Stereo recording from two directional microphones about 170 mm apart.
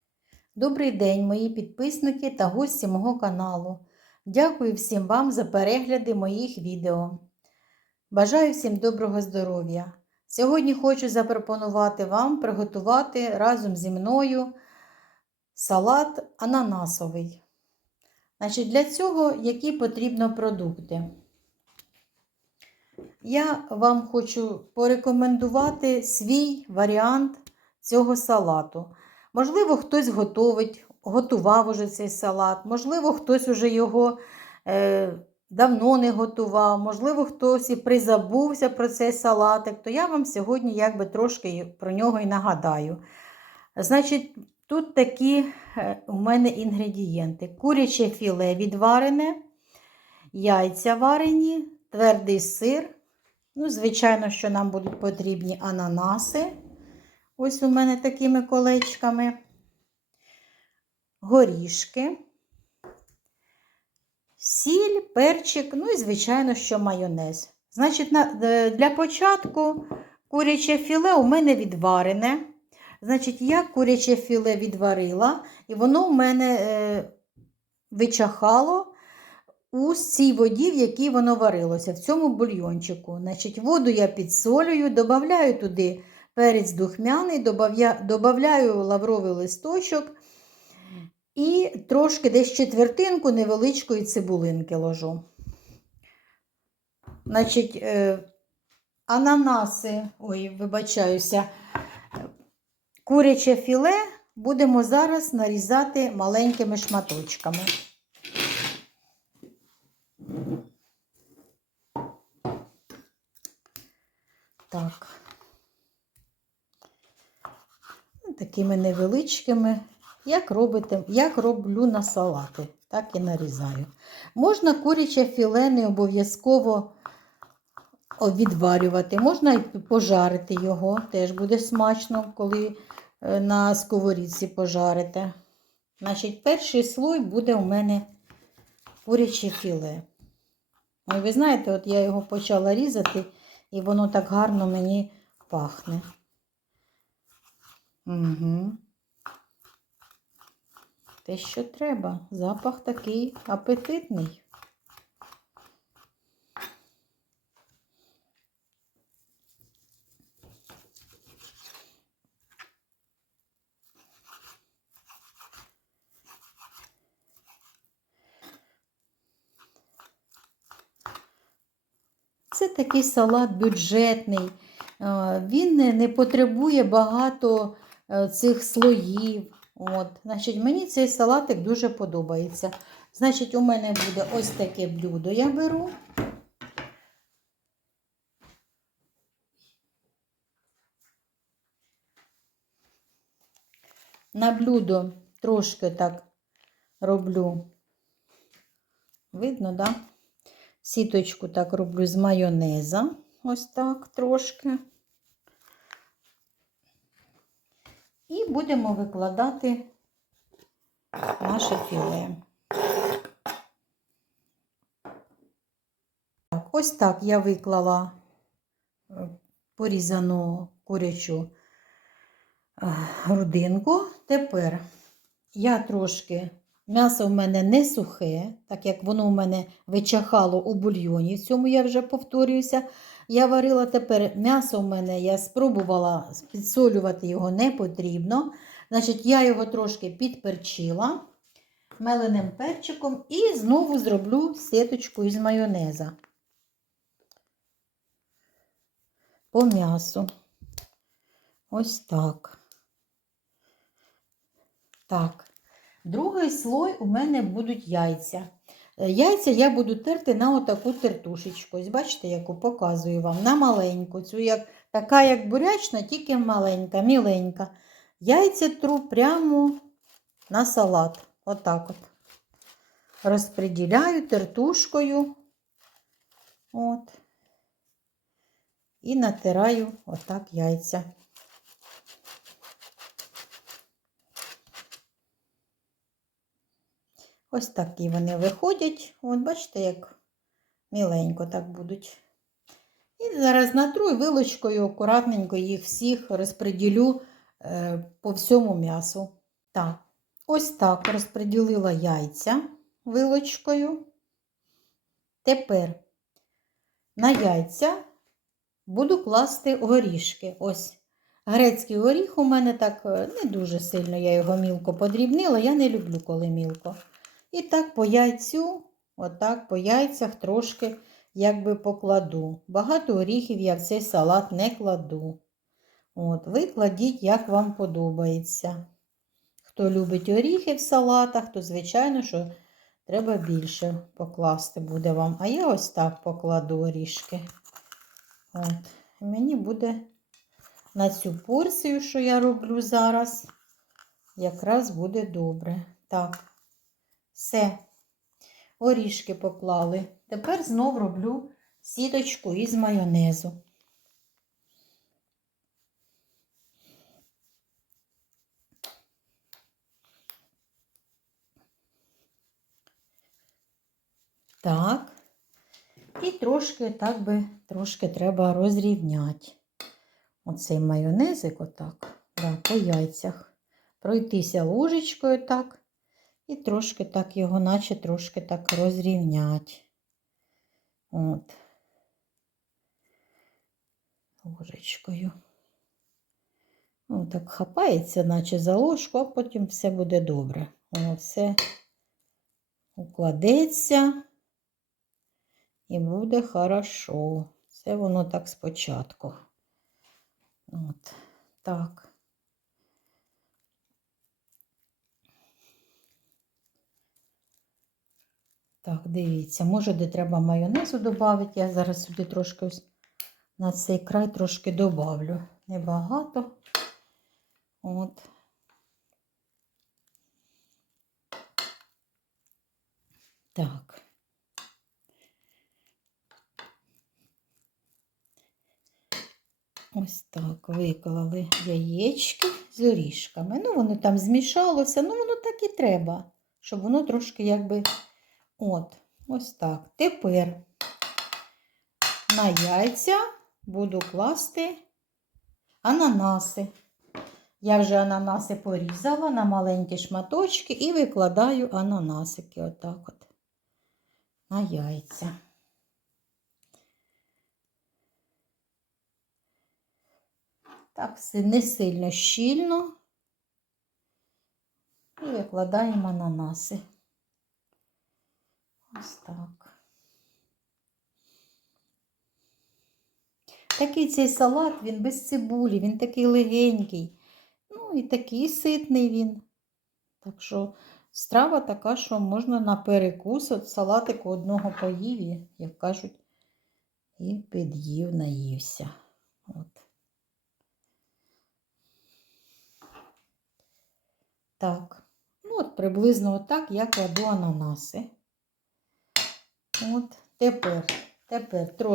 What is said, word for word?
Добрий день, мої підписники та гості мого каналу. Дякую всім вам за перегляди моїх відео. Бажаю всім доброго здоров'я. Сьогодні хочу запропонувати вам приготувати разом зі мною салат ананасовий. Значить, для цього які потрібно продукти? Я вам хочу порекомендувати свій варіант цього салату. Можливо, хтось готовить, готував уже цей салат, можливо, хтось уже його е, давно не готував, можливо, хтось і призабувся про цей салатик, то я вам сьогодні якби трошки про нього і нагадаю. Значить, тут такі е, у мене інгредієнти. Куряче філе відварене, яйця варені, твердий сир, ну, звичайно, що нам будуть потрібні ананаси. Ось у мене такими колечками, горішки, сіль, перчик, ну і, звичайно, що майонез. Значить, для початку куряче філе у мене відварене. Значить, я куряче філе відварила, і воно у мене е, вичахало у цій воді, в якій воно варилося, в цьому бульйончику. Значить, воду я підсолюю, додаю туди перець духмяний, додаю лавровий листочок і трошки десь четвертинку невеличкої цибулинки ложу. Значить, е, ананаси, ой, вибачаюся, куряче філе будемо зараз нарізати маленькими шматочками. Так. Такими невеличкими, як робите, як роблю на салати, так і нарізаю. Можна куряче філе не обов'язково відварювати, можна і пожарити його, теж буде смачно, коли на сковорідці пожарите. Значить, перший слой буде у мене куряче філе. І ви знаєте, от я його почала різати, і воно так гарно мені пахне. Угу. Те, що треба. Запах такий апетитний. Це такий салат бюджетний. Він не потребує багато цих слоїв. От. Значить, мені цей салатик дуже подобається. Значить, у мене буде ось таке блюдо я беру. На блюдо трошки так роблю. Видно, да? Сіточку так роблю з майонеза. Ось так трошки. І будемо викладати наше філе. Так, ось так я виклала порізану курячу грудинку. Тепер я трошки, м'ясо в мене не сухе, так як воно в мене вичахало у бульйоні, в цьому я вже повторююся. Я варила тепер м'ясо в мене, я спробувала, підсолювати його не потрібно. Значить, я його трошки підперчила меленим перчиком і знову зроблю сіточку із майонеза по м'ясу. Ось так. Так, другий слой у мене будуть яйця. Яйця я буду терти на отаку тертушечку. Ось бачите, яку показую вам, на маленьку. Цю як, така як бурячна, тільки маленька, міленька. Яйця тру прямо на салат. Отак от. Розподіляю тертушкою. От. І натираю отак яйця. Ось такі вони виходять. От бачите, як міленько так будуть. І зараз натру і вилочкою акуратненько їх всіх розподілю е, по всьому м'ясу. Так, ось так розподілила яйця вилочкою. Тепер на яйця буду класти горішки. Ось грецький горіх у мене так не дуже сильно, я його мілко подрібнила, я не люблю, коли мілко. І так по яйцю, отак по яйцях трошки якби покладу. Багато горіхів я в цей салат не кладу. От, ви кладіть, як вам подобається. Хто любить горіхи в салатах, то звичайно, що треба більше покласти буде вам. А я ось так покладу горішки. От, мені буде на цю порцію, що я роблю зараз, якраз буде добре. Так. Все, орішки поклали. Тепер знов роблю сіточку із майонезу. Так. І трошки, так би, трошки треба розрівняти. Оцей майонезик отак, да, по яйцях. Пройтися ложечкою так. І трошки так його, наче трошки так розрівняти. От. Ложечкою. От так хапається, наче за ложку, а потім все буде добре. Воно все укладеться і буде хорошо. Це воно так спочатку. От. Так. Так, дивіться, може, де треба майонезу додати. Я зараз сюди трошки ось на цей край трошки добавлю. Небагато. От. Так. Ось так виклали яєчки з орішками. Ну, воно там змішалося, ну, воно так і треба, щоб воно трошки якби... От, ось так. Тепер на яйця буду класти ананаси. Я вже ананаси порізала на маленькі шматочки і викладаю ананасики отак от на яйця. Так, не сильно щільно. І викладаємо ананаси. Ось так. Такий цей салат, він без цибулі, він такий легенький. Ну і такий ситний він. Так що страва така, що можна на перекус от салатику одного поїв, і, як кажуть, і під'їв, наївся. От. Так. Ну от приблизно отак я кладу ананаси. От, тепер, тепер трошки.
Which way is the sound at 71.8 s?
5° right (ahead or behind).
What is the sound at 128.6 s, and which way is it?
Speech, 25° right (ahead or behind).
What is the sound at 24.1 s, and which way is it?
Speech, 25° right (ahead or behind).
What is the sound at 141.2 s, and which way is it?
Speech, 30° right (ahead or behind).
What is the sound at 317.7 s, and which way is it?
Speech, 35° right (ahead or behind).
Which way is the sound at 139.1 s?
35° right (ahead or behind).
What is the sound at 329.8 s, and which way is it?
Speech, 40° right (ahead or behind).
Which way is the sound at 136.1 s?
40° right (ahead or behind).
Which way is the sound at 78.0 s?
20° right (ahead or behind).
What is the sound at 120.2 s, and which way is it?
Speech, 30° right (ahead or behind).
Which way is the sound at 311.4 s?
40° right (ahead or behind).